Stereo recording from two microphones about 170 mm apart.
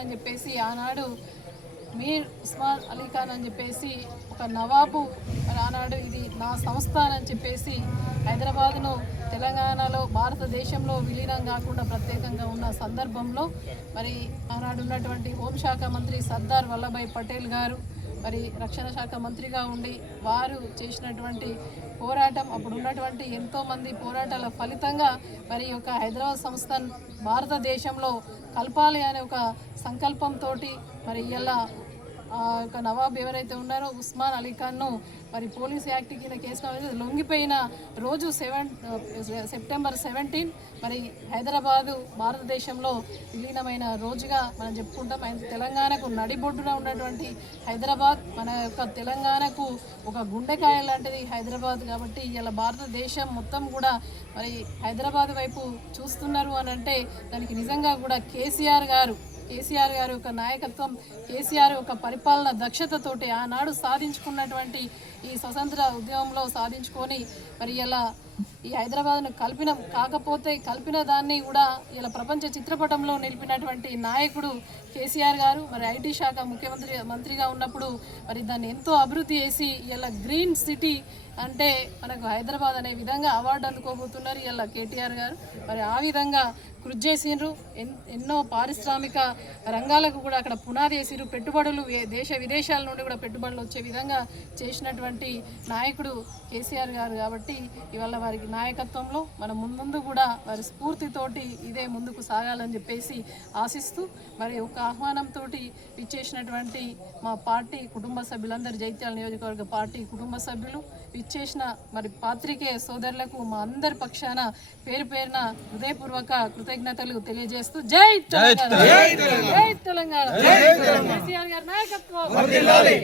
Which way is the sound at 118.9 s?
70° right (ahead or behind).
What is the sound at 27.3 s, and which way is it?
Speech, 25° right (ahead or behind).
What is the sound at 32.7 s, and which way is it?
Speech, 25° right (ahead or behind).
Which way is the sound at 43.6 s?
20° right (ahead or behind).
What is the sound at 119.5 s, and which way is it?
Speech, 15° right (ahead or behind).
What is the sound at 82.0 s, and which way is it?
A woman's voice, 25° right (ahead or behind).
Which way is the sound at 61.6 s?
25° right (ahead or behind).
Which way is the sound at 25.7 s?
25° right (ahead or behind).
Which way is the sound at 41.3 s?
20° right (ahead or behind).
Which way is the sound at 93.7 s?
25° right (ahead or behind).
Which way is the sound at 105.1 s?
20° right (ahead or behind).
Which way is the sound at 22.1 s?
25° right (ahead or behind).